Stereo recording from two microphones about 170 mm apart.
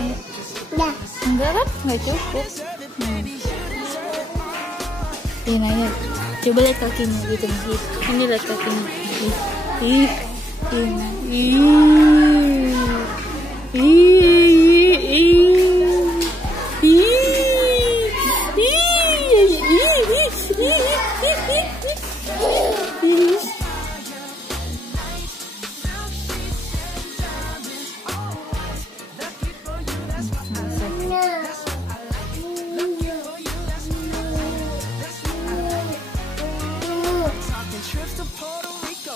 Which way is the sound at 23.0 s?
20° left (ahead or behind).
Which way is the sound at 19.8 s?
20° left (ahead or behind).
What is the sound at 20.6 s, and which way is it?
Children playing, 15° left (ahead or behind).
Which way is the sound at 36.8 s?
Centre (ahead or behind).